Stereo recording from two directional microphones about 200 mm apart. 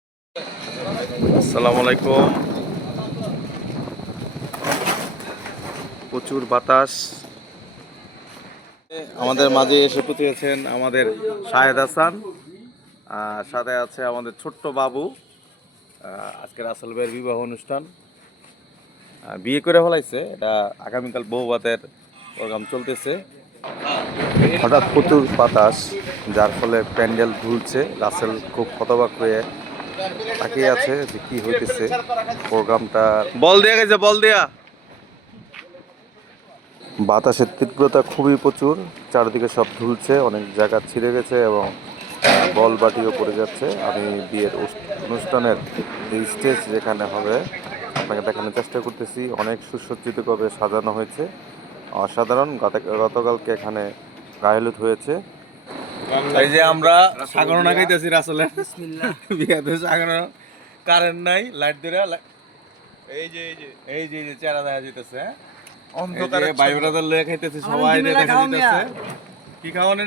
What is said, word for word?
আসসালামু আলাইকুম। প্রচুর বাতাস। আমাদের মাঝে এসে উপস্থিত হয়েছেন আমাদের শাহেদ হাসান, সাথে আছে আমাদের ছোট্ট বাবু। আজকে রাসেল ভাইয়ের বিবাহ অনুষ্ঠান, বিয়ে করে ফেলাইছে। এটা আগামীকাল বউ ভাতের প্রোগ্রাম চলতেছে। হঠাৎ প্রচুর বাতাস, যার ফলে প্যান্ডেল ঝুলছে। রাসেল খুব হতবাক হয়ে তাকিয়ে আছে যে কি হইতেছে। প্রোগ্রামটা বল দেয়া গেছে, বল দেয়া। বাতাসের তীব্রতা খুবই প্রচুর, চারিদিকে সব ঝুলছে, অনেক জায়গা ছিঁড়ে গেছে এবং বল বাটিও পড়ে যাচ্ছে। আমি বিয়ের অনুষ্ঠানের যে স্টেজ যেখানে হবে আপনাকে দেখানোর চেষ্টা করতেছি। অনেক সুসজ্জিতভাবে সাজানো হয়েছে, অসাধারণ। গতকালকে এখানে গায়েলুট হয়েছে। এই যে আমরা সাগরনা খাইতেছি রাসেলের বিয়েতে। সাগরনা কারেন্ট নাই, লাইট ধরে এই যে এই যে এই যে এই যে চেহারা দেখা যাইতেছে। অন্ধকারে ভাই ব্রাদার লয়ে খাইতেছি, সবাই দেখা যাইতেছে। কি খাওয়ানো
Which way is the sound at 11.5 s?
15° left (ahead or behind).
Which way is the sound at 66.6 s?
45° right (ahead or behind).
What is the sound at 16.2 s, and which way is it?
Speech, 35° left (ahead or behind).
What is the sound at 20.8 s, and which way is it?
Speech, 15° left (ahead or behind).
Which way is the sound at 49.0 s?
20° right (ahead or behind).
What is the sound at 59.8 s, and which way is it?
A man's voice, 50° right (ahead or behind).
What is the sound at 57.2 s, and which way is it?
A man's voice, 40° right (ahead or behind).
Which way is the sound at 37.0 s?
25° right (ahead or behind).